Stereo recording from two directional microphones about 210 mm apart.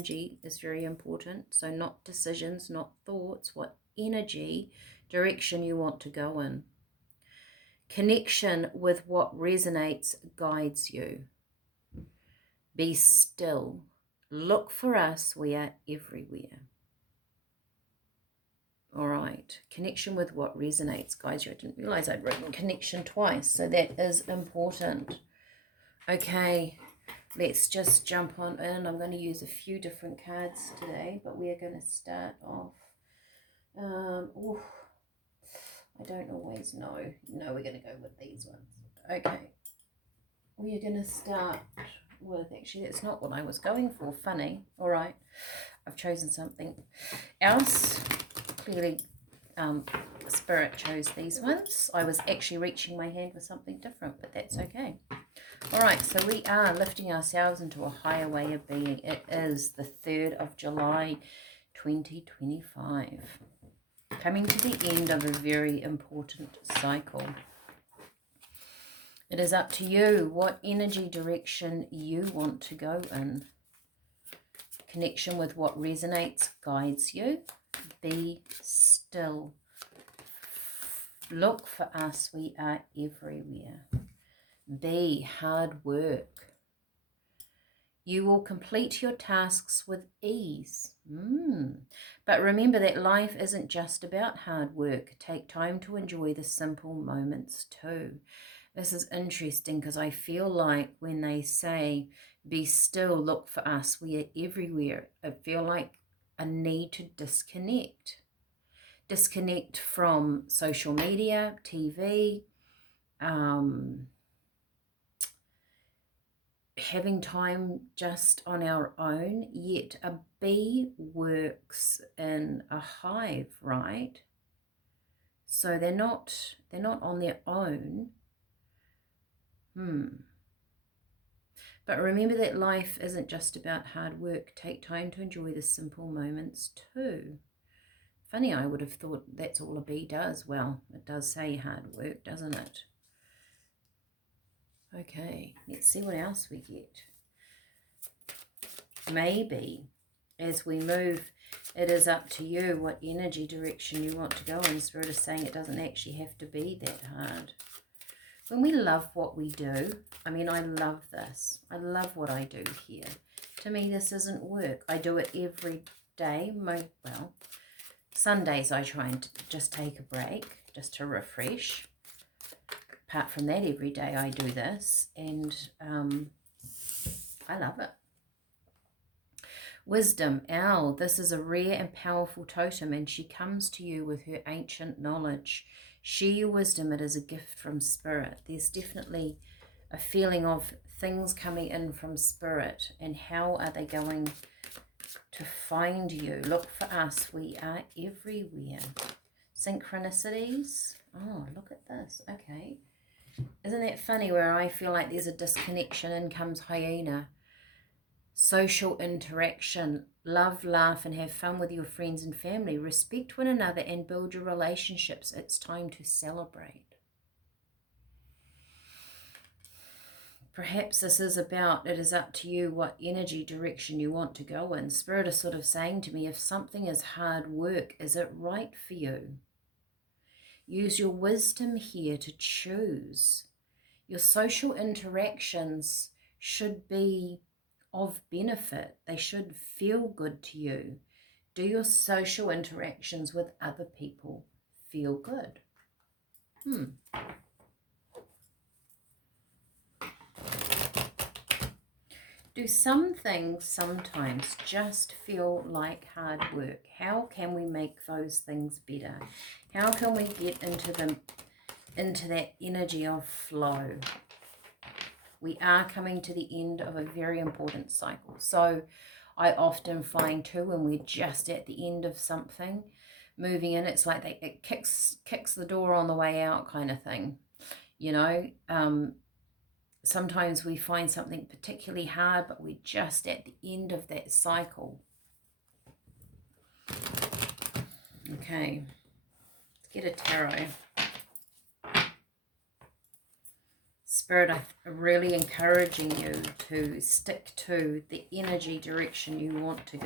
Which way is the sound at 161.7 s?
55° right (ahead or behind).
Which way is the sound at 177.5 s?
55° right (ahead or behind).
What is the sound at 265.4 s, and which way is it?
Speech, 55° right (ahead or behind).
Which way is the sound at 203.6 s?
50° right (ahead or behind).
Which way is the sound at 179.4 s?
55° right (ahead or behind).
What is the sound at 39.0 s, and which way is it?
Speech, 50° right (ahead or behind).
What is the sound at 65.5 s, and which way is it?
Speech, 55° right (ahead or behind).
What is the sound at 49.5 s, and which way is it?
Speech, 55° right (ahead or behind).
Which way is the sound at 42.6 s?
55° right (ahead or behind).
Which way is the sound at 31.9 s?
50° right (ahead or behind).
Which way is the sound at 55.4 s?
55° right (ahead or behind).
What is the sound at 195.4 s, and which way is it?
Speech, 55° right (ahead or behind).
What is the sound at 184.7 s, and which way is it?
Speech, 55° right (ahead or behind).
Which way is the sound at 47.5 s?
15° right (ahead or behind).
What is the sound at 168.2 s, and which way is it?
Speech, 55° right (ahead or behind).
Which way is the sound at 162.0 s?
40° right (ahead or behind).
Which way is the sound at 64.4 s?
20° right (ahead or behind).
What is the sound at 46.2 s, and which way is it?
Speech, 50° right (ahead or behind).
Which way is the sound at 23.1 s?
40° right (ahead or behind).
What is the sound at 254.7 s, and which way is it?
Speech, 55° right (ahead or behind).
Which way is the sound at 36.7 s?
50° right (ahead or behind).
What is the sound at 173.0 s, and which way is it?
Speech, 50° right (ahead or behind).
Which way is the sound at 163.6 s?
55° right (ahead or behind).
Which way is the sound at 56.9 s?
50° right (ahead or behind).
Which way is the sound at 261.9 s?
55° right (ahead or behind).